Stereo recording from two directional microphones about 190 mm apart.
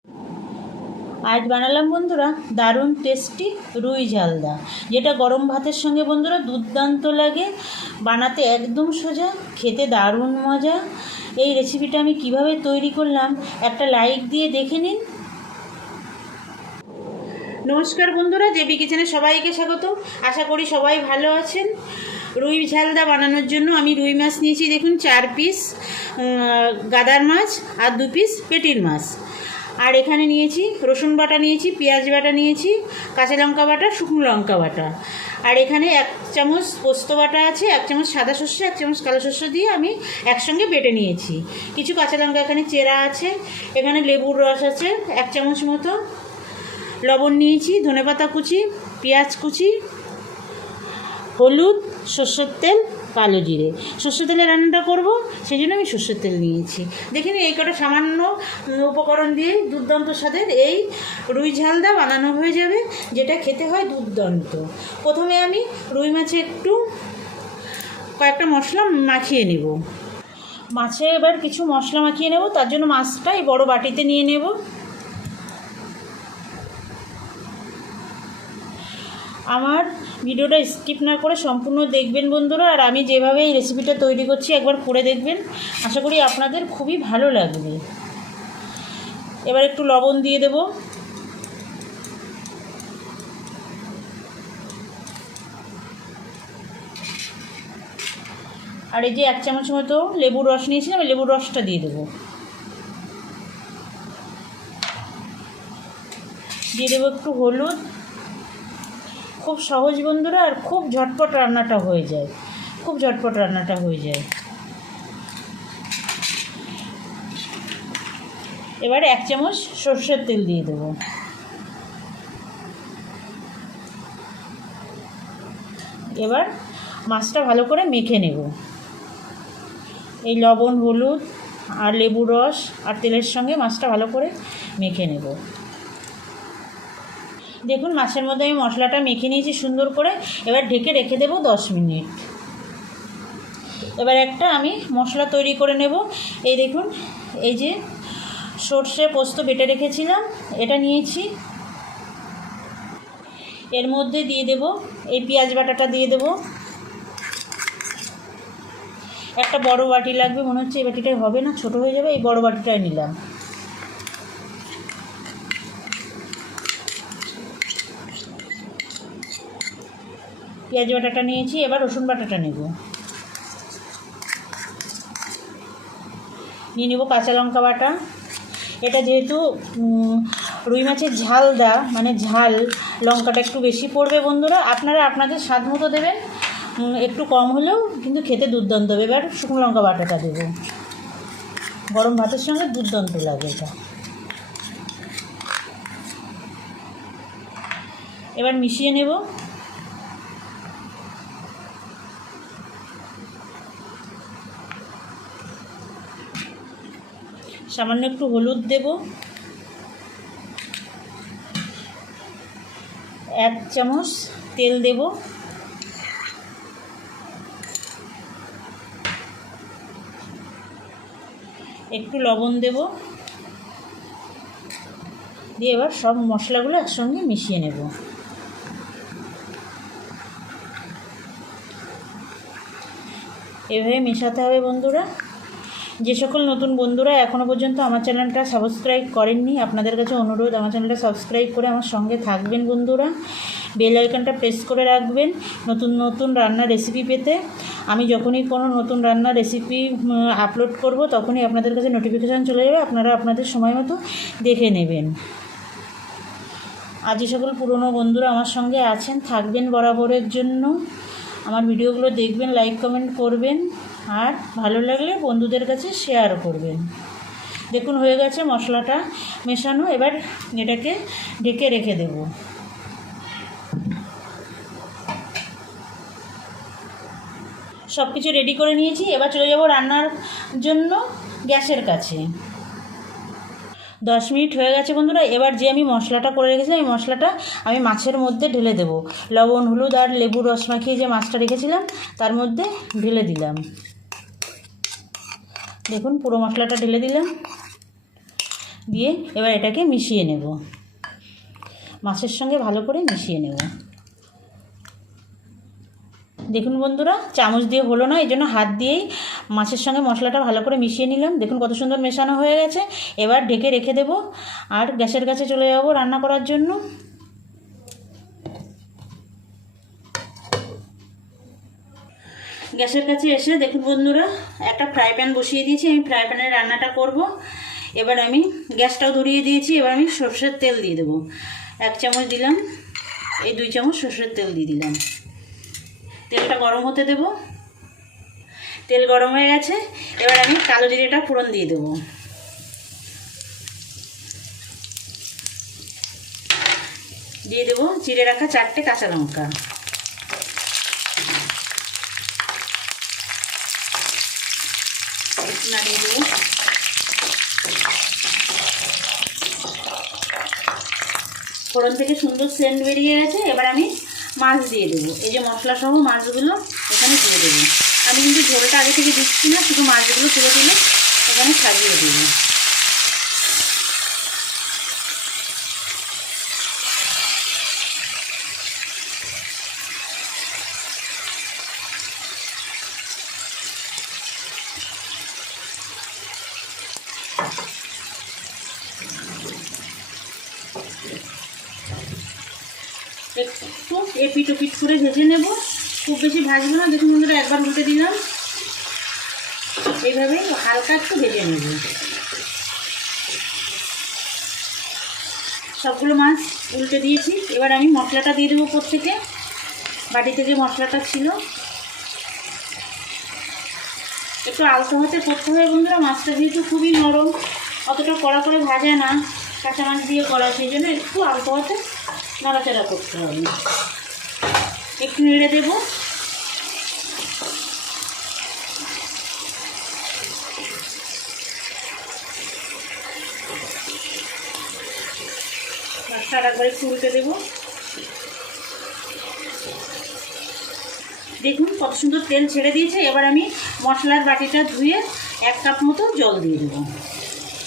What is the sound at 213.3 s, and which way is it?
Speech, 25° left (ahead or behind).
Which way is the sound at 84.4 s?
35° left (ahead or behind).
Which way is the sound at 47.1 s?
45° left (ahead or behind).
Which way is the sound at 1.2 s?
30° left (ahead or behind).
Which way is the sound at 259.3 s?
30° left (ahead or behind).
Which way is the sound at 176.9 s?
25° left (ahead or behind).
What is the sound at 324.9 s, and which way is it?
A woman's voice, 55° left (ahead or behind).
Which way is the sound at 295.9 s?
20° left (ahead or behind).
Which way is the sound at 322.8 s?
45° left (ahead or behind).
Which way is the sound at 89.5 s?
30° left (ahead or behind).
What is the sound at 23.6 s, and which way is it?
A woman's voice, 50° left (ahead or behind).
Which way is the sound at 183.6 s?
20° left (ahead or behind).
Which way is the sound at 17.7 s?
50° left (ahead or behind).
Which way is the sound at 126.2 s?
25° left (ahead or behind).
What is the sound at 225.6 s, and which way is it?
Speech, 25° left (ahead or behind).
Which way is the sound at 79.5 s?
30° left (ahead or behind).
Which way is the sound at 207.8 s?
30° left (ahead or behind).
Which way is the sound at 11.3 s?
30° left (ahead or behind).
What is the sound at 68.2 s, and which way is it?
A woman's voice, 50° left (ahead or behind).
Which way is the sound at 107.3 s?
25° left (ahead or behind).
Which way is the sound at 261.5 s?
30° left (ahead or behind).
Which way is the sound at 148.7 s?
30° left (ahead or behind).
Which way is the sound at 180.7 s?
20° left (ahead or behind).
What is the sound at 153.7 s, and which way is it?
A woman's voice, 30° left (ahead or behind).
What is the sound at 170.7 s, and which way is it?
Speech, 25° left (ahead or behind).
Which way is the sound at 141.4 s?
20° left (ahead or behind).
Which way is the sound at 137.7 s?
30° left (ahead or behind).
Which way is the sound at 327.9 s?
50° left (ahead or behind).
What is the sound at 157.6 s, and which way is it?
Cutlery, 5° right (ahead or behind).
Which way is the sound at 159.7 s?
25° left (ahead or behind).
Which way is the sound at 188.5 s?
20° left (ahead or behind).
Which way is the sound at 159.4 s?
30° left (ahead or behind).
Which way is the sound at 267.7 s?
30° left (ahead or behind).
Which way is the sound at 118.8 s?
35° left (ahead or behind).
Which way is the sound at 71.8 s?
30° left (ahead or behind).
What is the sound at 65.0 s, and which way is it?
A woman's voice, 50° left (ahead or behind).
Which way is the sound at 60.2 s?
55° left (ahead or behind).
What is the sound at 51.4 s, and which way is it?
A woman's voice, 30° left (ahead or behind).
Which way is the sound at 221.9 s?
35° left (ahead or behind).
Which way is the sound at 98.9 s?
25° left (ahead or behind).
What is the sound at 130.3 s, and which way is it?
A woman's voice, 25° left (ahead or behind).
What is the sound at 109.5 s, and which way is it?
A woman's voice, 20° left (ahead or behind).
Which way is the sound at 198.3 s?
35° left (ahead or behind).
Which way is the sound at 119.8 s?
20° left (ahead or behind).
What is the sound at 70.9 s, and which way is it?
Speech, 20° left (ahead or behind).